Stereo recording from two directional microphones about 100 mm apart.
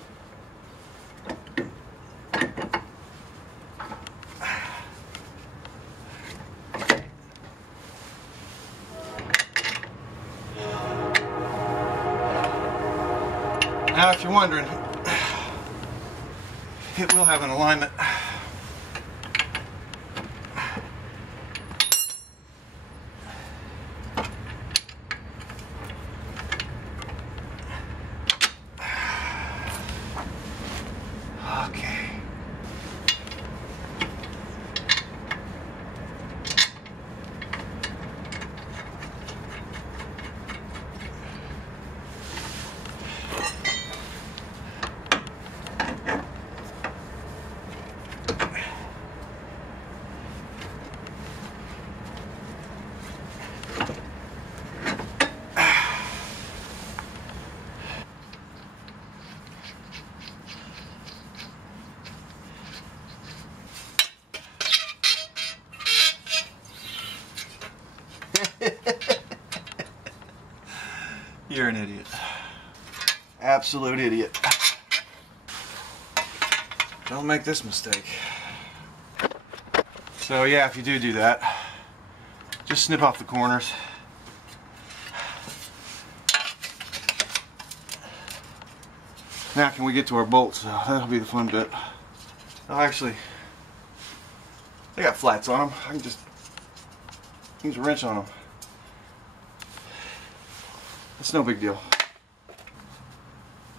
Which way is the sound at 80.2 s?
15° right (ahead or behind).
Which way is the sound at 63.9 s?
Centre (ahead or behind).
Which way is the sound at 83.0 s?
15° right (ahead or behind).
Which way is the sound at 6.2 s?
Centre (ahead or behind).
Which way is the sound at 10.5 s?
15° right (ahead or behind).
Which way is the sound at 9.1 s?
Centre (ahead or behind).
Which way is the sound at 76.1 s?
10° right (ahead or behind).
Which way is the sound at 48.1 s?
Centre (ahead or behind).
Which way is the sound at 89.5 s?
25° right (ahead or behind).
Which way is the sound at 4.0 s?
10° right (ahead or behind).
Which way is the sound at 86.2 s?
Centre (ahead or behind).